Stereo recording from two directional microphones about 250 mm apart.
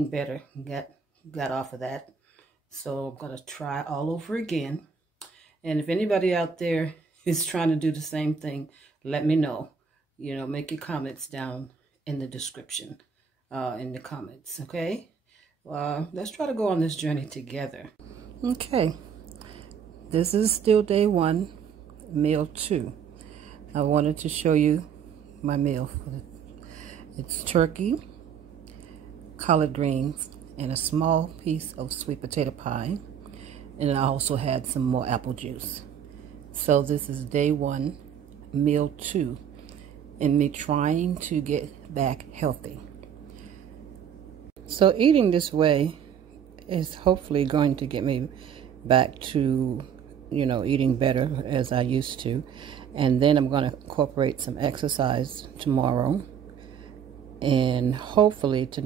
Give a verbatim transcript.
better, got got off of that. So I'm going to try all over again. And if anybody out there is trying to do the same thing, let me know. You know, make your comments down in the description, uh, in the comments, okay? Uh, let's try to go on this journey together. Okay, this is still day one, meal two. I wanted to show you my meal. It's turkey, collard greens, and a small piece of sweet potato pie. And I also had some more apple juice. So this is day one, meal two, in me trying to get back healthy. So eating this way is hopefully going to get me back to, you know, eating better as I used to. And then I'm going to incorporate some exercise tomorrow. And hopefully to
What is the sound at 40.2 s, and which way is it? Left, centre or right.
Speech, right.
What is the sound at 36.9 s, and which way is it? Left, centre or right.
Speech, right.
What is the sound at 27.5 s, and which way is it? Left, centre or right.
Speech, right.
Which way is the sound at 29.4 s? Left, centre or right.
Right.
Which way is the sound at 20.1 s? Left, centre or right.
Right.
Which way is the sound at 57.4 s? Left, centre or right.
Centre.